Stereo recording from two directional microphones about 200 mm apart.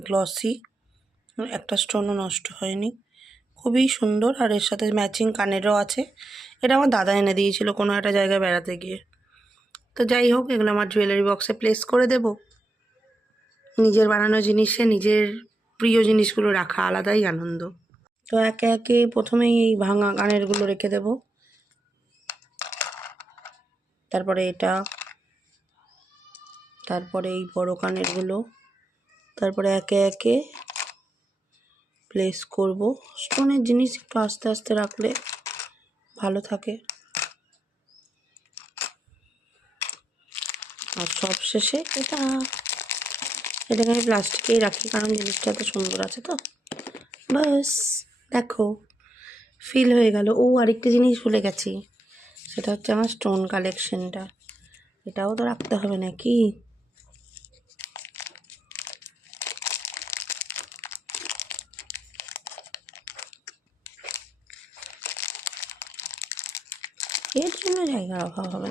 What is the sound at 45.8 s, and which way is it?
Speech, 10° left (ahead or behind).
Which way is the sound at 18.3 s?
10° right (ahead or behind).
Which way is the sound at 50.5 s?
20° left (ahead or behind).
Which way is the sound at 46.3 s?
10° left (ahead or behind).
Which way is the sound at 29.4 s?
Centre (ahead or behind).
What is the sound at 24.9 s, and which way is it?
Coin, 10° left (ahead or behind).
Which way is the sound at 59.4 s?
15° left (ahead or behind).